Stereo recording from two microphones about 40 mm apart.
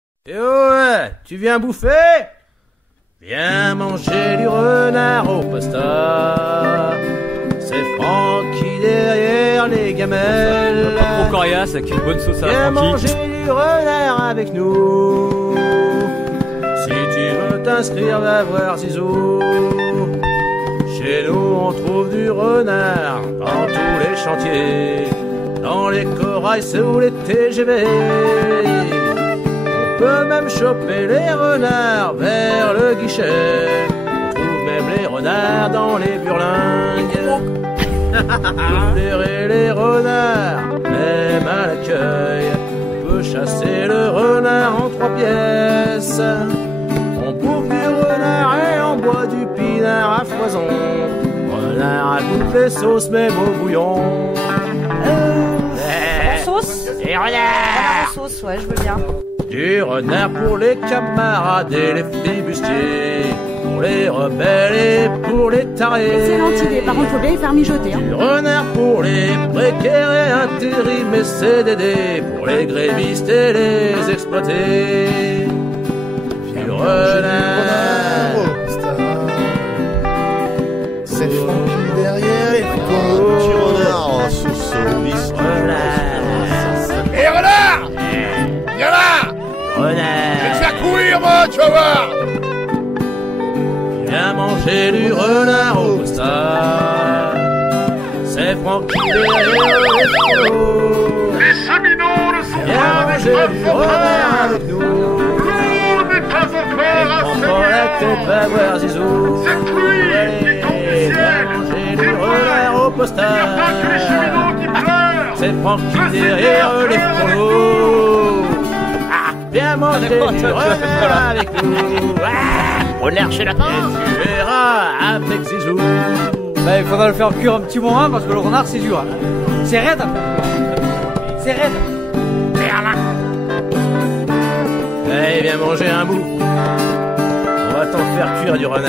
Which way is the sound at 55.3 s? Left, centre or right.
Centre.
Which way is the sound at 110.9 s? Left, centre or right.
Right.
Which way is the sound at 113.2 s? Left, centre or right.
Centre.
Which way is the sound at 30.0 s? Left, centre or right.
Centre.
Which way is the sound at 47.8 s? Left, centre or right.
Centre.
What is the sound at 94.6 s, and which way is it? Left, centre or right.
Music, centre.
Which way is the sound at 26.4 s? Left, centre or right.
Centre.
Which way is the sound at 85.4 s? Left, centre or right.
Centre.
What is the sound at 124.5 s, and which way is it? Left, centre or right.
Music, centre.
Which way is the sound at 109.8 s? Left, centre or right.
Centre.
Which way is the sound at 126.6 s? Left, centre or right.
Centre.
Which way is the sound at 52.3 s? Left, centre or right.
Centre.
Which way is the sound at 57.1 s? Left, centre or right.
Centre.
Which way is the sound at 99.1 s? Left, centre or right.
Centre.